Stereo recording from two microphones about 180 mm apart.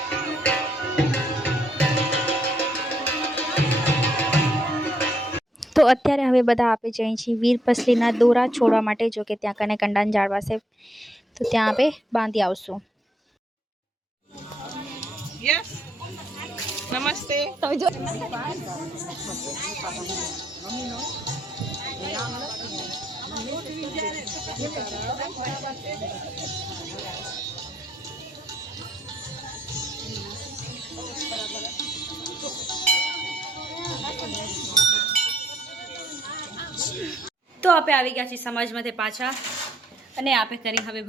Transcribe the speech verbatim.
તો અત્યારે હવે બધા આપણે જઈએ છીએ વીરપસલીના દોરા છોડવા માટે, જો કે ત્યાં કને કંડાન ઝાડવા છે તો ત્યાં આપણે બાંધી આવશું. યસ નમસ્તે. તો આપણે આવી ગયા છીએ સમાજમાંથી પાછા અને આપણે કરી હવે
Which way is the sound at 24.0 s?
45° right (ahead or behind).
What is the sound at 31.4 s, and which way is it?
Music, 10° left (ahead or behind).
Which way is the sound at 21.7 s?
20° right (ahead or behind).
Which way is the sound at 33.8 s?
30° left (ahead or behind).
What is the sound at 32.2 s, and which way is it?
Music, 25° left (ahead or behind).